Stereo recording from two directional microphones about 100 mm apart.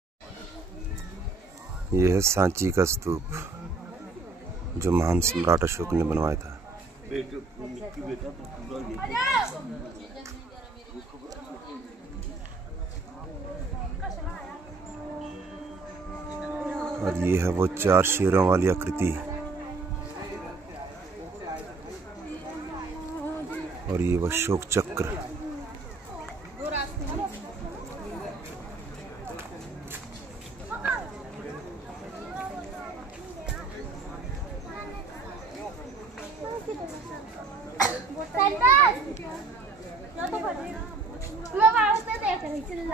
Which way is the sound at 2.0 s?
25° right (ahead or behind).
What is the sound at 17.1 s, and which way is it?
Speech, 25° right (ahead or behind).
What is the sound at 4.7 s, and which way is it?
Speech, 25° right (ahead or behind).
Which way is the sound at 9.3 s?
5° right (ahead or behind).